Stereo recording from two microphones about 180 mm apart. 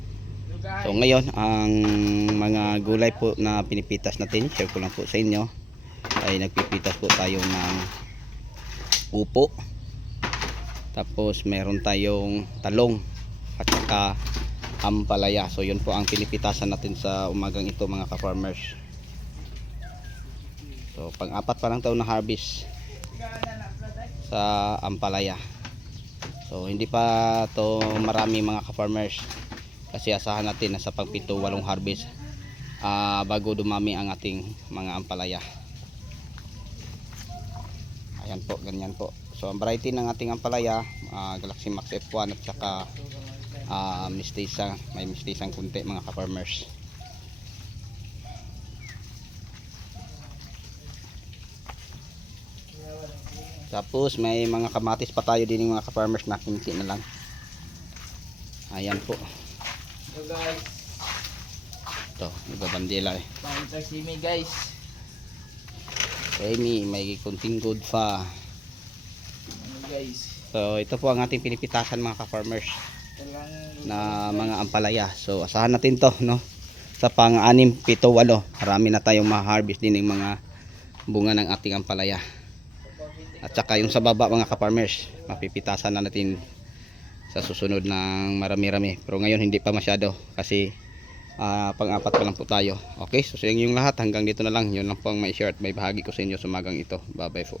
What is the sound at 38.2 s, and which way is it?
Speech, centre (ahead or behind).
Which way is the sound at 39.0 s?
Centre (ahead or behind).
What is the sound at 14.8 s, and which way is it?
Speech, 10° left (ahead or behind).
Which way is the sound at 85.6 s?
5° right (ahead or behind).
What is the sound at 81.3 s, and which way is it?
Speech, 5° left (ahead or behind).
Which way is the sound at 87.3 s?
Centre (ahead or behind).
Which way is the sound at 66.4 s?
5° right (ahead or behind).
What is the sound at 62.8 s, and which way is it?
Speech, centre (ahead or behind).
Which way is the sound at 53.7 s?
Centre (ahead or behind).